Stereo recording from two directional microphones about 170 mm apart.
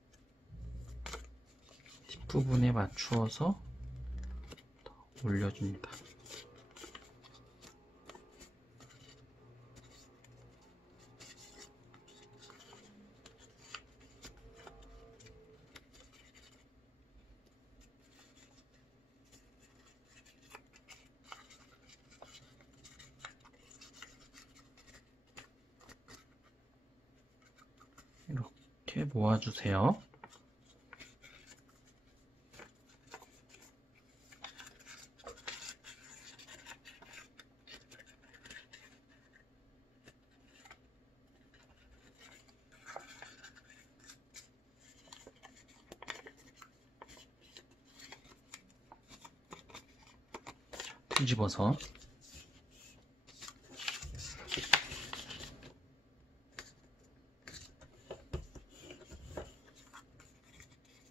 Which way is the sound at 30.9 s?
5° right (ahead or behind).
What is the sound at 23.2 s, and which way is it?
Stir, centre (ahead or behind).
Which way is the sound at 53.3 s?
Centre (ahead or behind).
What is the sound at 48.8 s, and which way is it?
Shuffling cards, 5° right (ahead or behind).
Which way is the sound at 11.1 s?
Centre (ahead or behind).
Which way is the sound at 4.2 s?
Centre (ahead or behind).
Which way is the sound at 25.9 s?
5° right (ahead or behind).